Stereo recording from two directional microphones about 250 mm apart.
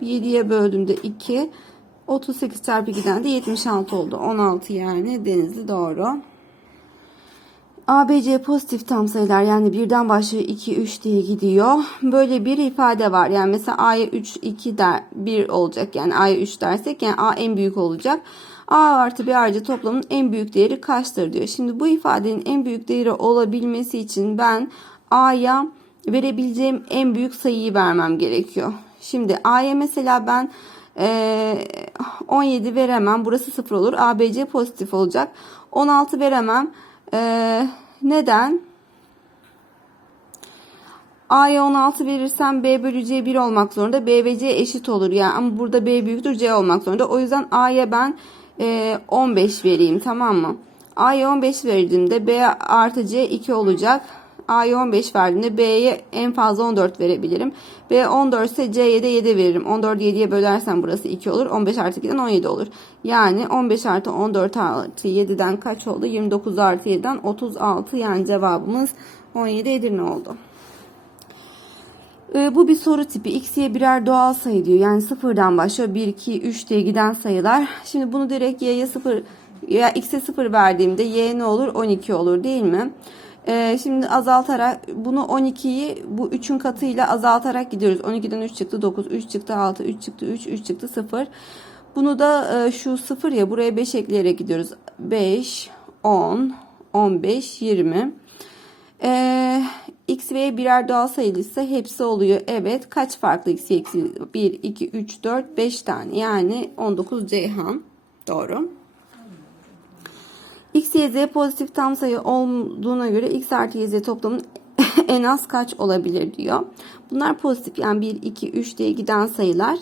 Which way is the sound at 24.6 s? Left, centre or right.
Centre.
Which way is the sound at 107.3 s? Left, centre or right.
Right.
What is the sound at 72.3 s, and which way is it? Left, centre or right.
A woman's voice, centre.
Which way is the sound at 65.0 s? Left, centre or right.
Centre.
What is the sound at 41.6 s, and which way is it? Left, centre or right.
A woman's voice, centre.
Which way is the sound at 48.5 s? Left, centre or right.
Centre.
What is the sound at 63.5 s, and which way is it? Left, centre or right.
Speech, centre.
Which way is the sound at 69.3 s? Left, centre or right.
Right.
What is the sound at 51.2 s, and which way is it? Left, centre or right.
Speech, centre.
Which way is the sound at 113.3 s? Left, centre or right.
Centre.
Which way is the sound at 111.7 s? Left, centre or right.
Centre.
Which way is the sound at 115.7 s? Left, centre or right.
Centre.